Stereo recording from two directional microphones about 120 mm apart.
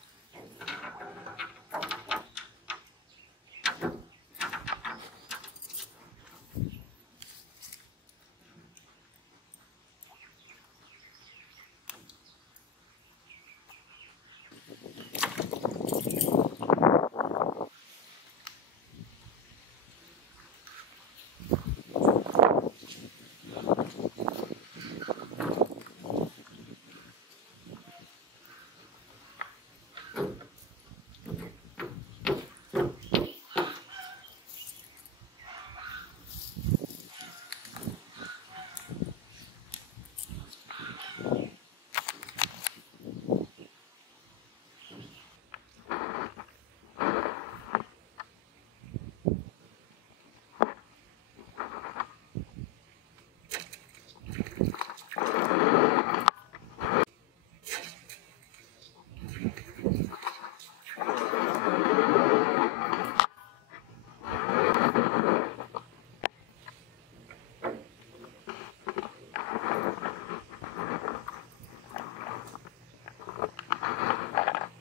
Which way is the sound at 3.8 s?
Centre (ahead or behind).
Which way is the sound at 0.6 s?
Centre (ahead or behind).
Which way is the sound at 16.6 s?
35° left (ahead or behind).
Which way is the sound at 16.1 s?
65° left (ahead or behind).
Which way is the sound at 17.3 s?
45° left (ahead or behind).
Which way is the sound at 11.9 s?
10° right (ahead or behind).